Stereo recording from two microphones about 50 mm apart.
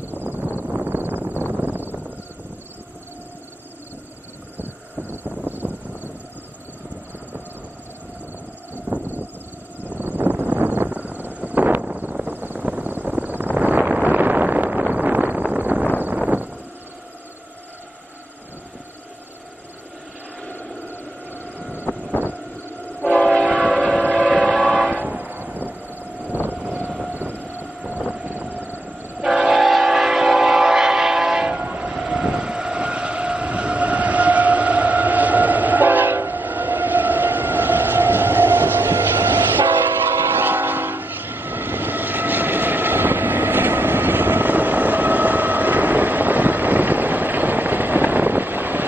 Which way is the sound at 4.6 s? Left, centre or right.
Right.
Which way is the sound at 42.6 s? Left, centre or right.
Right.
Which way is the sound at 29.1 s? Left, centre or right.
Centre.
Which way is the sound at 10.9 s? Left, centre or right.
Right.